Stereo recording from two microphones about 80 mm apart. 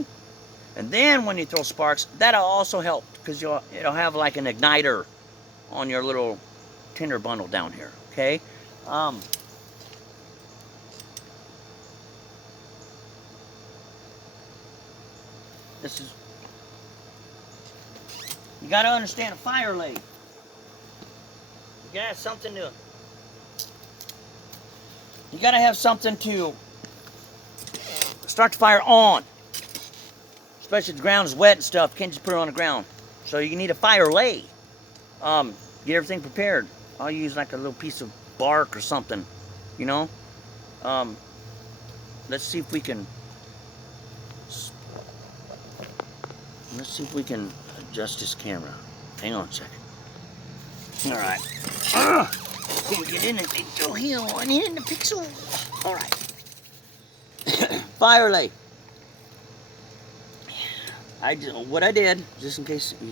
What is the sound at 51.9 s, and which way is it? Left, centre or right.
Groan, centre.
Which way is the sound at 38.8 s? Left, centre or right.
Left.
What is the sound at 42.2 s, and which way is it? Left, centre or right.
Speech, left.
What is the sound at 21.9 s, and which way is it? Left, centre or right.
Speech, centre.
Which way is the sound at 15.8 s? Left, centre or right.
Left.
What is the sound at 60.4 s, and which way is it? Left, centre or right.
Speech, left.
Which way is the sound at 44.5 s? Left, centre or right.
Left.